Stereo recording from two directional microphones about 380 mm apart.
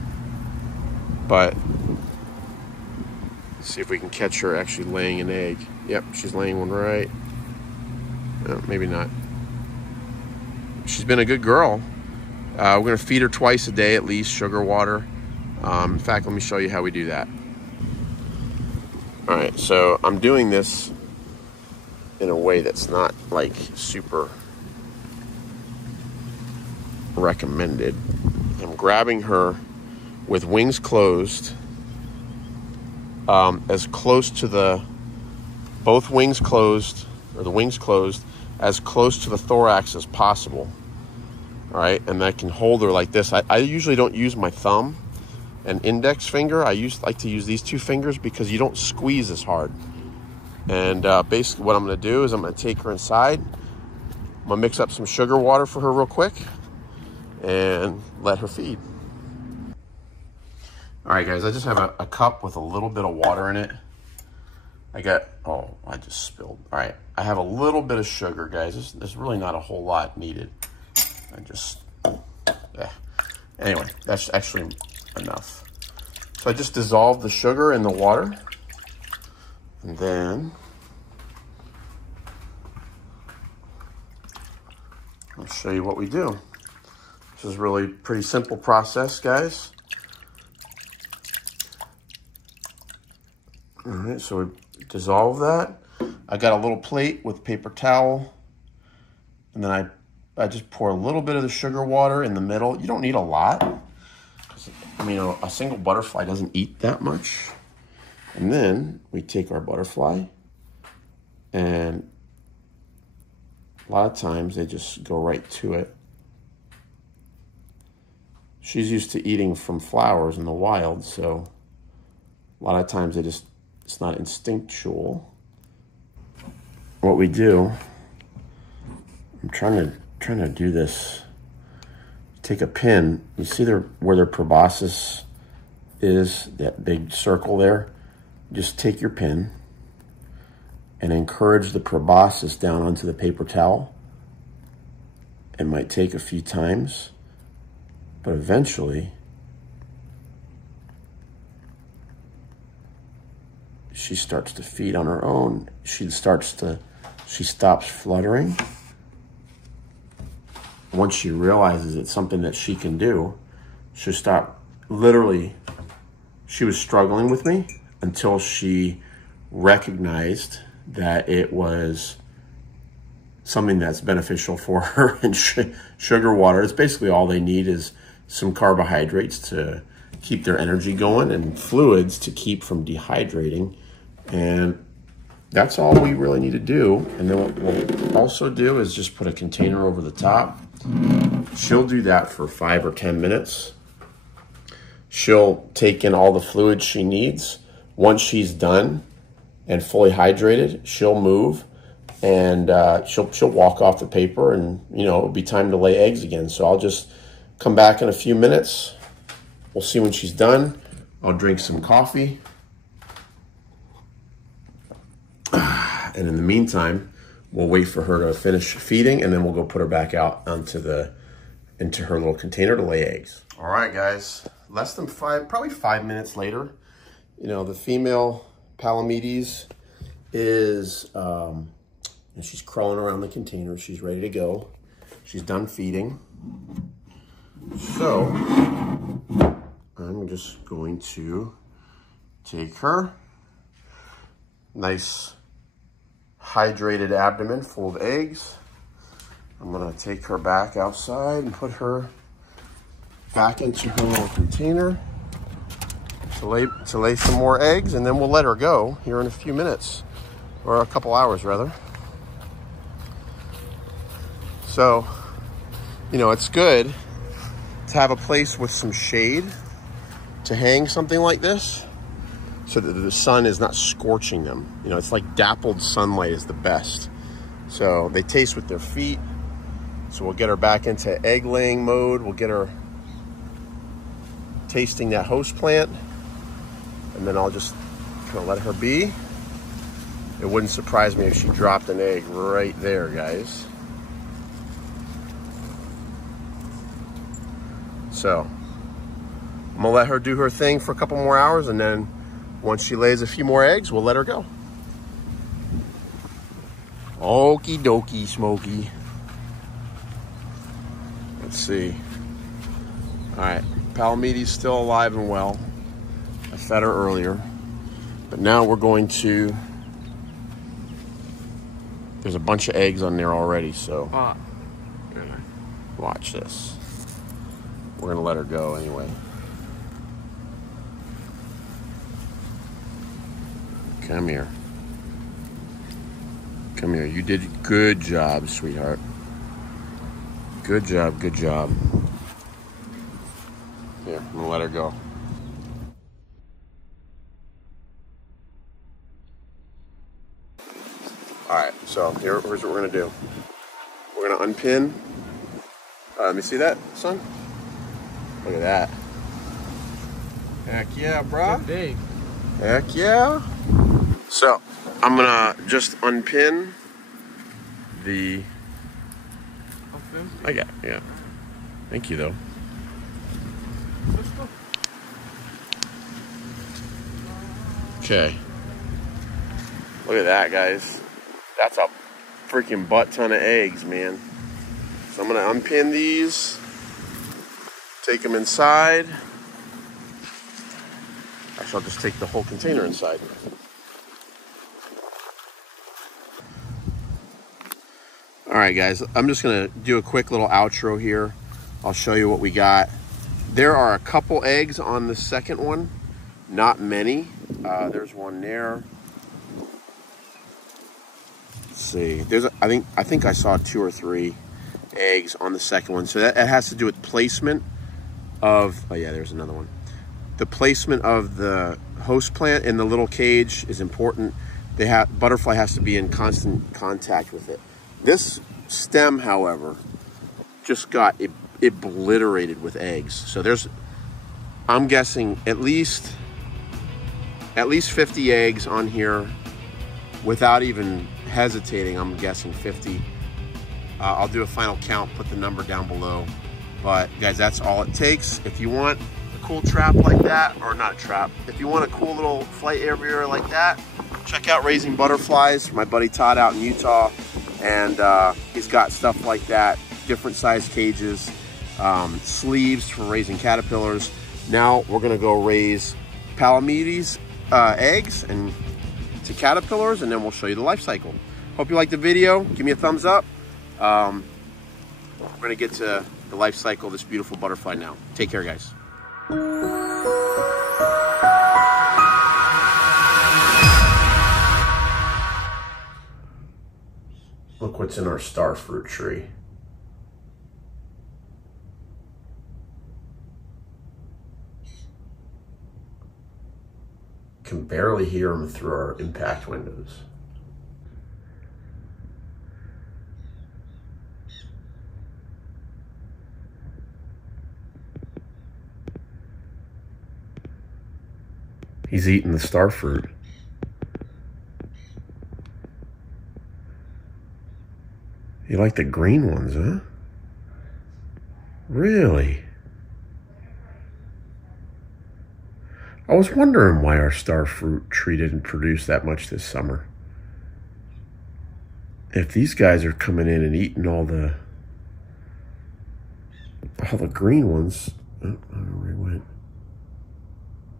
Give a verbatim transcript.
But see if we can catch her actually laying an egg. Yep, she's laying one right. No, maybe not. She's been a good girl. Uh, we're going to feed her twice a day at least, sugar water. Um, in fact, let me show you how we do that. All right, so I'm doing this in a way that's not like super recommended. I'm grabbing her with wings closed, um, as close to the, both wings closed, or the wings closed, as close to the thorax as possible. All right, and I can hold her like this. I, I usually don't use my thumb and index finger. I use, like to use these two fingers because you don't squeeze as hard. And uh, basically what I'm gonna do is I'm gonna take her inside. I'm gonna mix up some sugar water for her real quick and let her feed. All right, guys, I just have a, a cup with a little bit of water in it. I got, oh, I just spilled. All right, I have a little bit of sugar, guys. There's, there's really not a whole lot needed. I just, yeah. Anyway, that's actually enough. So I just dissolve the sugar in the water. And then I'll show you what we do. This is really pretty simple process, guys. All right, so we dissolve that. I got a little plate with paper towel, and then I, I just pour a little bit of the sugar water in the middle. You don't need a lot. I mean, a, a single butterfly doesn't eat that much. And then we take our butterfly, and a lot of times they just go right to it. She's used to eating from flowers in the wild, so a lot of times they just, it's not instinctual. What we do, I'm trying to trying to do this. Take a pin. You see their, where their proboscis is, that big circle there? Just take your pin and encourage the proboscis down onto the paper towel. It might take a few times, but eventually she starts to feed on her own. She starts to, she stops fluttering. Once she realizes it's something that she can do, she'll stop. Literally, she was struggling with me until she recognized that it was something that's beneficial for her. And sugar water, it's basically all they need is some carbohydrates to keep their energy going and fluids to keep from dehydrating. And that's all we really need to do. And then what we'll also do is just put a container over the top. She'll do that for five or ten minutes. She'll take in all the fluid she needs. Once she's done and fully hydrated, she'll move and uh, she'll, she'll walk off the paper, and, you know, it'll be time to lay eggs again. So I'll just come back in a few minutes. We'll see when she's done. I'll drink some coffee. And in the meantime, we'll wait for her to finish feeding, and then we'll go put her back out onto the, into her little container to lay eggs. All right, guys, less than five, probably five minutes later, you know, the female Palamedes is, um, and she's crawling around the container. She's ready to go. She's done feeding. So I'm just going to take her. Nice hydrated abdomen full of eggs. I'm gonna take her back outside and put her back into her little container to lay, to lay some more eggs, and then we'll let her go here in a few minutes, or a couple hours rather. So, you know, it's good to have a place with some shade to hang something like this, so that the sun is not scorching them. You know, it's like dappled sunlight is the best. So they taste with their feet. So we'll get her back into egg laying mode. We'll get her tasting that host plant, and then I'll just kind of let her be. It wouldn't surprise me if she dropped an egg right there, guys. So I'm gonna let her do her thing for a couple more hours, and then once she lays a few more eggs, we'll let her go. Okie dokie, Smokey. Let's see. All right, Palomedes still alive and well. I fed her earlier, but now we're going to, there's a bunch of eggs on there already, so ah. Watch this. We're gonna let her go anyway. Come here. Come here. You did a good job, sweetheart. Good job, good job. Here, I'm gonna let her go. All right, so here, here's what we're gonna do. We're gonna unpin. Uh, let me see that, son. Look at that. Heck yeah, bro. Good day. Heck yeah. So I'm gonna just unpin the. I got, yeah. Thank you though. Okay. Look at that, guys. That's a freaking butt ton of eggs, man. So I'm gonna unpin these, take them inside. Actually, I'll just take the whole container inside. All right, guys, I'm just gonna do a quick little outro here. I'll show you what we got. There are a couple eggs on the second one, not many. Uh, there's one there. Let's see, there's a, I think I think I saw two or three eggs on the second one. So that, that has to do with placement of, oh yeah, there's another one. The placement of the host plant in the little cage is important. They have, butterfly has to be in constant contact with it. This stem, however, just got it, obliterated with eggs. So there's, I'm guessing at least, at least fifty eggs on here without even hesitating. I'm guessing fifty. Uh, I'll do a final count, put the number down below. But guys, that's all it takes. If you want a cool trap like that, or not a trap, if you want a cool little flight area like that, check out Raising Butterflies. My buddy Todd out in Utah. And uh, he's got stuff like that, different size cages, um, sleeves for raising caterpillars. Now we're gonna go raise Palomedes uh, eggs and to caterpillars, and then we'll show you the life cycle. Hope you liked the video. Give me a thumbs up. Um, we're gonna get to the life cycle of this beautiful butterfly now. Take care, guys. Look what's in our star fruit tree. Can barely hear them through our impact windows. He's eating the star fruit. You like the green ones, huh? Really? I was wondering why our star fruit tree didn't produce that much this summer. If these guys are coming in and eating all the all the green ones, oh, I don't know where he went.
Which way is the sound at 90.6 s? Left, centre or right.
Centre.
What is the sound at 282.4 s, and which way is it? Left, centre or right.
Speech, centre.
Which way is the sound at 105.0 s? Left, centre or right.
Centre.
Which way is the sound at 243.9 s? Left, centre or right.
Centre.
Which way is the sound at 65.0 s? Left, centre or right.
Centre.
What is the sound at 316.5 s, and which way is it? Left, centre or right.
Speech, centre.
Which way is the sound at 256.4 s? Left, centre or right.
Centre.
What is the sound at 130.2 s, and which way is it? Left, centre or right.
Speech, centre.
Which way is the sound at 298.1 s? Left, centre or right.
Centre.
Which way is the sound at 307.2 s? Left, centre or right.
Centre.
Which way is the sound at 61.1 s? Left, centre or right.
Centre.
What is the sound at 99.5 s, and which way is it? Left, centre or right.
Speech, centre.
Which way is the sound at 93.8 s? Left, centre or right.
Centre.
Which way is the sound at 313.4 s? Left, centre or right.
Centre.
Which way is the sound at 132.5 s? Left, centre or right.
Centre.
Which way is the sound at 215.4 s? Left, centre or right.
Centre.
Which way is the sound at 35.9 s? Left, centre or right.
Centre.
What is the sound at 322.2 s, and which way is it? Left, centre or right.
Speech, centre.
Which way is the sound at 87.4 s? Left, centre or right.
Centre.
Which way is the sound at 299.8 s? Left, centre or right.
Centre.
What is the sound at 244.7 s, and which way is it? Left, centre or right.
Speech, centre.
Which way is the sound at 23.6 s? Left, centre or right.
Centre.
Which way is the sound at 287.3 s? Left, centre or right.
Centre.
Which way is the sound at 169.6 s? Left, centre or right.
Centre.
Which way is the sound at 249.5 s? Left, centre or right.
Centre.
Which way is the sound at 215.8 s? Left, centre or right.
Centre.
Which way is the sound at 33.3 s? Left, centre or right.
Centre.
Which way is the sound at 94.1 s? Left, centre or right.
Centre.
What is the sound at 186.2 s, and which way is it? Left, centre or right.
Speech, centre.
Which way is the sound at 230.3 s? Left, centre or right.
Centre.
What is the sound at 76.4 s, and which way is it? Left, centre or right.
Speech, centre.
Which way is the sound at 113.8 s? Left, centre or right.
Centre.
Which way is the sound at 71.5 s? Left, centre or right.
Centre.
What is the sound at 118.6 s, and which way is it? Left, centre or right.
Speech, centre.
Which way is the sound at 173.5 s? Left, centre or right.
Centre.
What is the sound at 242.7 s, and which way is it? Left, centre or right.
Speech, centre.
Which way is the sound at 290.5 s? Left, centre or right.
Centre.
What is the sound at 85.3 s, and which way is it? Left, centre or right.
Speech, centre.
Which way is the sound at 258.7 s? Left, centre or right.
Centre.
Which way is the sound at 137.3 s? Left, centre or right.
Centre.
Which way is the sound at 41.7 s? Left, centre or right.
Centre.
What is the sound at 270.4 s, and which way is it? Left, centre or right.
Speech, centre.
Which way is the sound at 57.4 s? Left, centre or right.
Centre.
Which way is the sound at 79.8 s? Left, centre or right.
Centre.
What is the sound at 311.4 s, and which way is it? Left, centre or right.
Speech, centre.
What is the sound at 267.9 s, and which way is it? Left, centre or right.
Speech, centre.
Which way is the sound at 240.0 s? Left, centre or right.
Centre.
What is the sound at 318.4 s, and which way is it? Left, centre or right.
Speech, centre.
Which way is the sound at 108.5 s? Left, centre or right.
Centre.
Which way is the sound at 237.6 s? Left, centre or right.
Centre.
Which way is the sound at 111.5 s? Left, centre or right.
Centre.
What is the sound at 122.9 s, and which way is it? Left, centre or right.
Speech, centre.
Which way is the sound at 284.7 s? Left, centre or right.
Centre.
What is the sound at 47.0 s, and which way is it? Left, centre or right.
Speech, centre.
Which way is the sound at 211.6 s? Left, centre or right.
Left.